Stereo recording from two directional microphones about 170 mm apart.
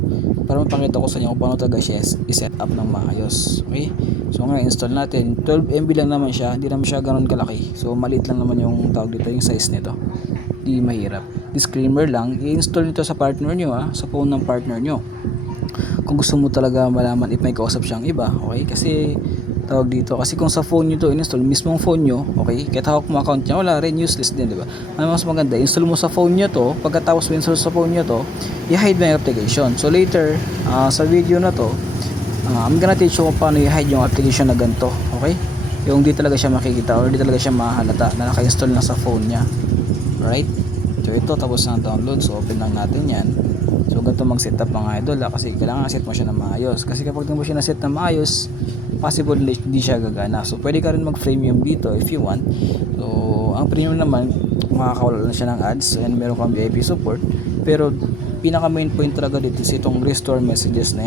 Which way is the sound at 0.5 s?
25° left (ahead or behind).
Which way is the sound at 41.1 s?
15° left (ahead or behind).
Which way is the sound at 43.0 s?
20° left (ahead or behind).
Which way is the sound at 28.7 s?
Centre (ahead or behind).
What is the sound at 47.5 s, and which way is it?
Speech, 10° left (ahead or behind).